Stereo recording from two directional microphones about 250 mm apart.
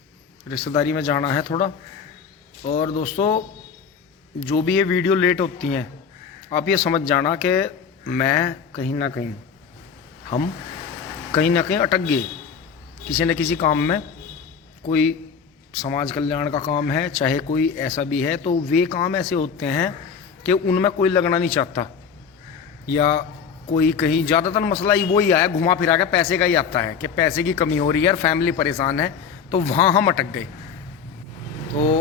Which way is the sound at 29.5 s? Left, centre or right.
Left.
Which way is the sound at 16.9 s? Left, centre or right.
Centre.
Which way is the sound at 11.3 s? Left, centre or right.
Centre.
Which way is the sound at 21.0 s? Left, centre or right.
Centre.